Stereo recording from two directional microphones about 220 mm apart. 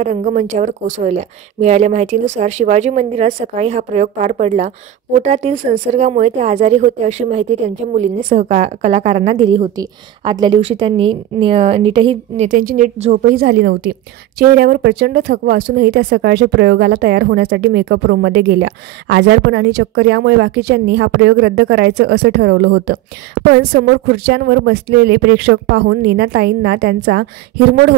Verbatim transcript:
रंगमंचावर कोसळल्या। मिळालेल्या माहितीनुसार शिवाजी मंदिरात सकाळी हा प्रयोग पार पडला। पोटातील संसर्गामुळे ते आजारी होते अशी माहिती त्यांच्या मुलींनी सहका कलाकारांना दिली होती। आदल्या दिवशी त्यांनी नीटही त्यांची नीट झोपही झाली नव्हती। चेहऱ्यावर प्रचंड थकवा असूनही त्या सकाळच्या प्रयोगाला तयार होण्यासाठी मेकअप रूममध्ये गेल्या। आजारपण आणि चक्कर यामुळे बाकीच्यांनी हा प्रयोग रद्द करायचं असं ठरवलं होतं, पण समोर खुर्च्यांवर बसलेले प्रेक्षक पाहून नीनाताईंना त्यांचा हिरमोड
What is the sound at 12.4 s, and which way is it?
Speech, 40° right (ahead or behind).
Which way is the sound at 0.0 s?
35° right (ahead or behind).